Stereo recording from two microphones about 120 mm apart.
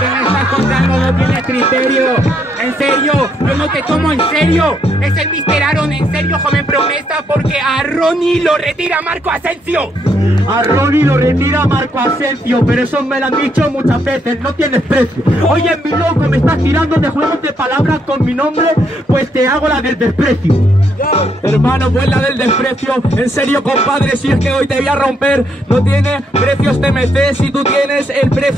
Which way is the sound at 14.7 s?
15° right (ahead or behind).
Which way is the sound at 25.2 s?
15° left (ahead or behind).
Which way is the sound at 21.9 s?
10° left (ahead or behind).